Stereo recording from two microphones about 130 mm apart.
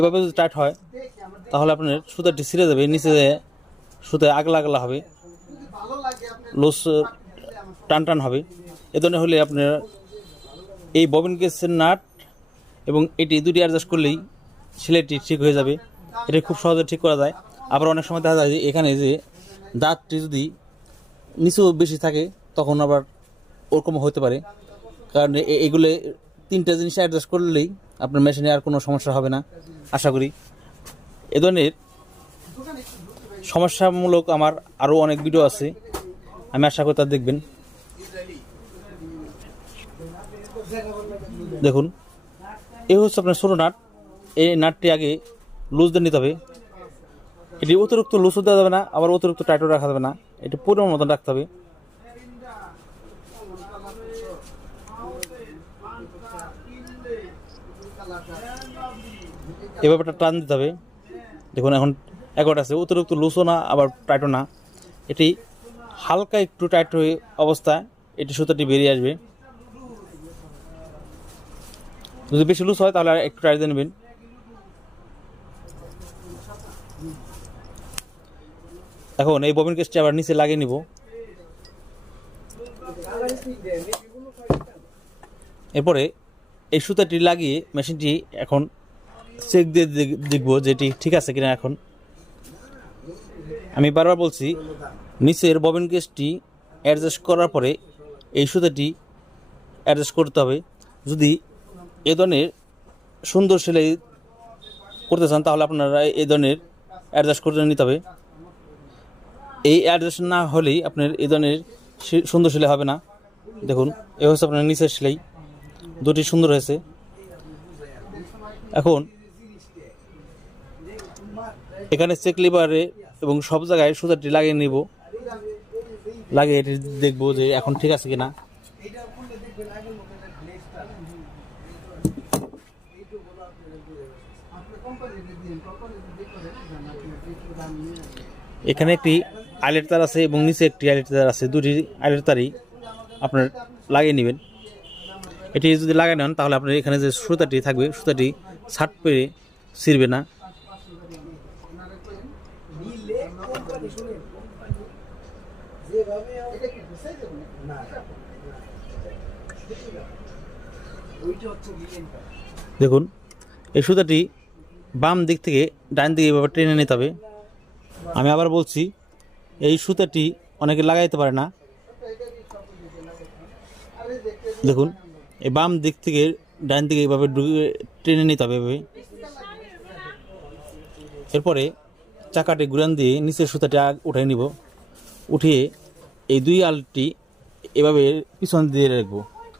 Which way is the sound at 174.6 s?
45° right (ahead or behind).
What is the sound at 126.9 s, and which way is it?
Speech, 35° left (ahead or behind).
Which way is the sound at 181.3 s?
55° right (ahead or behind).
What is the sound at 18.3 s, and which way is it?
Speech, 40° right (ahead or behind).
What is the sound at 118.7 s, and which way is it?
A man's voice, 5° left (ahead or behind).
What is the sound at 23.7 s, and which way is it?
A man's voice, 35° right (ahead or behind).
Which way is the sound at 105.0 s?
Centre (ahead or behind).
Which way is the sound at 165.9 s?
Centre (ahead or behind).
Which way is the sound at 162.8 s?
15° left (ahead or behind).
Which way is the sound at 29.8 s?
20° right (ahead or behind).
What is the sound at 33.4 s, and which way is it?
A man's voice, centre (ahead or behind).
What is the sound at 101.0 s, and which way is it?
Speech, 20° left (ahead or behind).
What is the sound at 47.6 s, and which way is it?
Speech, 5° left (ahead or behind).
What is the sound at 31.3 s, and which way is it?
A man's voice, 5° left (ahead or behind).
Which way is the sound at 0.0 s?
5° left (ahead or behind).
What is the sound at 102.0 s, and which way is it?
Speech, 5° right (ahead or behind).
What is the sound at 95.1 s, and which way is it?
A man's voice, centre (ahead or behind).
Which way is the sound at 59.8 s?
5° left (ahead or behind).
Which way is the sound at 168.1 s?
45° right (ahead or behind).